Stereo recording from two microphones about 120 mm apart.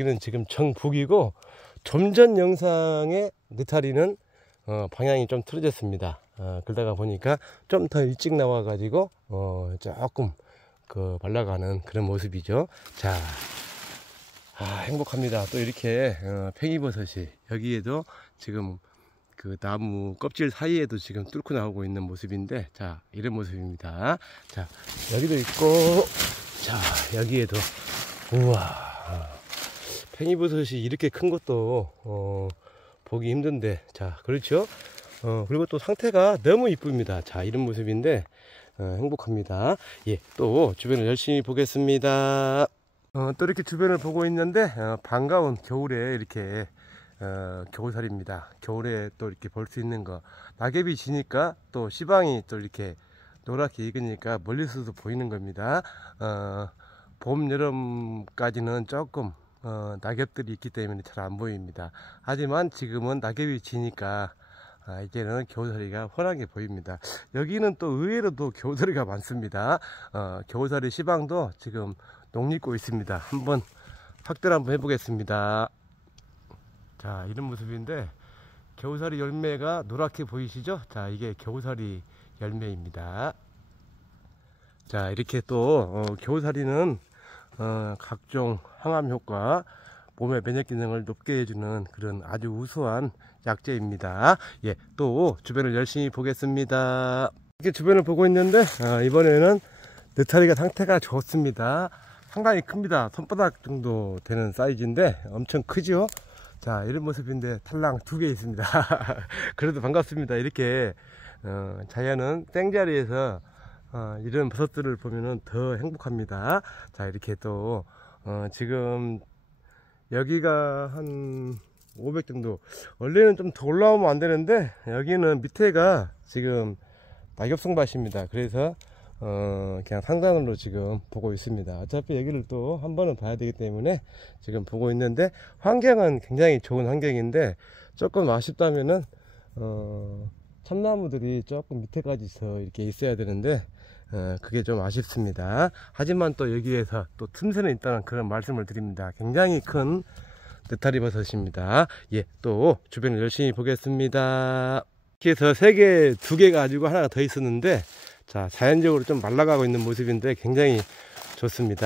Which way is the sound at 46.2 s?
25° left (ahead or behind).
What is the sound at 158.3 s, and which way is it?
Speech, 10° left (ahead or behind).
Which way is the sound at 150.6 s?
Centre (ahead or behind).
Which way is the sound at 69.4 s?
30° left (ahead or behind).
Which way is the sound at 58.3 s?
30° left (ahead or behind).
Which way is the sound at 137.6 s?
30° left (ahead or behind).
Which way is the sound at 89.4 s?
45° left (ahead or behind).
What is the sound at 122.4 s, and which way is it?
Speech, 35° left (ahead or behind).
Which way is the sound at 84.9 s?
10° left (ahead or behind).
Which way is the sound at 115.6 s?
25° left (ahead or behind).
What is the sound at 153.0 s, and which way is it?
Speech, 15° left (ahead or behind).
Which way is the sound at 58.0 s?
55° left (ahead or behind).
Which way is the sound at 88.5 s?
30° left (ahead or behind).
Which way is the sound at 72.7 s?
15° left (ahead or behind).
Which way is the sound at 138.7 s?
45° left (ahead or behind).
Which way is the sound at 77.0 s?
15° left (ahead or behind).